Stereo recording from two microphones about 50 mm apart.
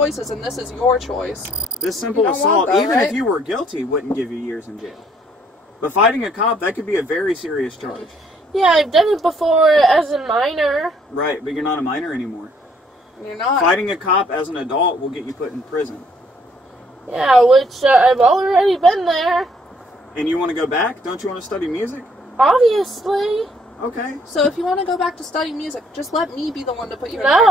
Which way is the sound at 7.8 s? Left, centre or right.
Centre.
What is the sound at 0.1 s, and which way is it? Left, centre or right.
A woman's voice, centre.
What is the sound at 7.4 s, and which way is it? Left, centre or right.
Speech, centre.